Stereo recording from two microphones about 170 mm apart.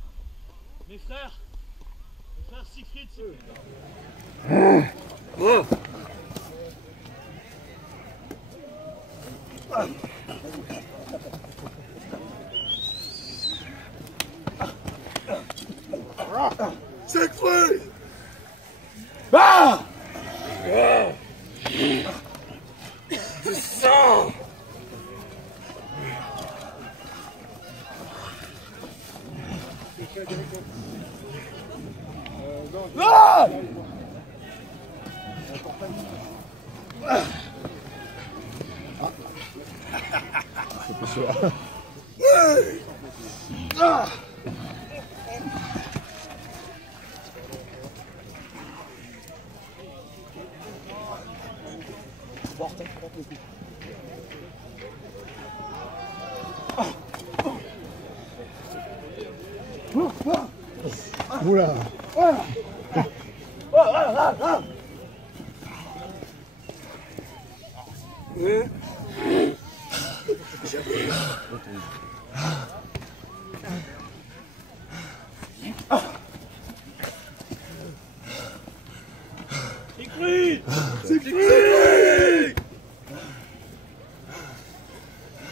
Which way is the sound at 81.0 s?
65° left (ahead or behind).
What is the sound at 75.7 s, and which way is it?
Dog, 10° left (ahead or behind).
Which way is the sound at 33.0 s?
10° left (ahead or behind).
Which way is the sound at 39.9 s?
55° left (ahead or behind).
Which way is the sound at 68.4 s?
65° left (ahead or behind).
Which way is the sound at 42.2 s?
55° left (ahead or behind).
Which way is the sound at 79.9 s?
50° right (ahead or behind).